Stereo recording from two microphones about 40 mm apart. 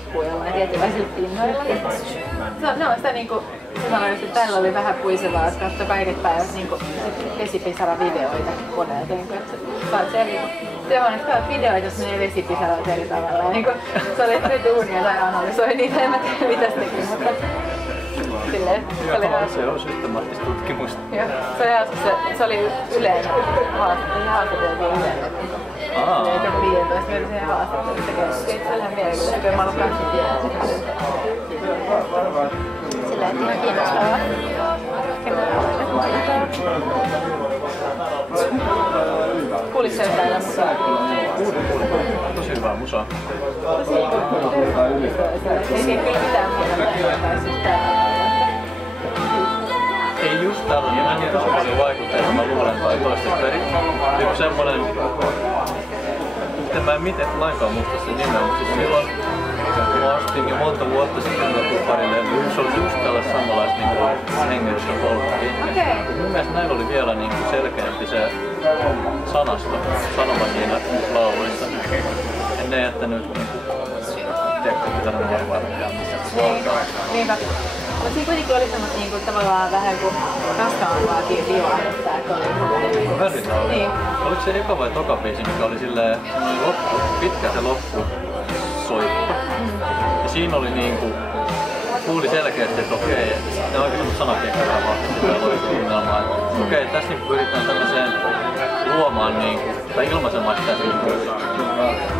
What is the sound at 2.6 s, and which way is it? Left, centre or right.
A woman's voice, centre.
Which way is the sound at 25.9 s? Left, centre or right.
Centre.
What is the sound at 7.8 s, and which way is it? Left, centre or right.
A woman's voice, centre.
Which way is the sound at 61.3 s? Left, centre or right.
Centre.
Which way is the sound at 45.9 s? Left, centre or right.
Centre.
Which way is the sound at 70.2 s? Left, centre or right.
Centre.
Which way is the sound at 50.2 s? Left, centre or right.
Centre.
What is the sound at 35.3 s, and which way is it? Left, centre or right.
Speech, centre.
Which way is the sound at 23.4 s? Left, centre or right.
Centre.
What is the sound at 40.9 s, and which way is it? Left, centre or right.
Chatter, centre.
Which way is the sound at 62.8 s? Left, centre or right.
Centre.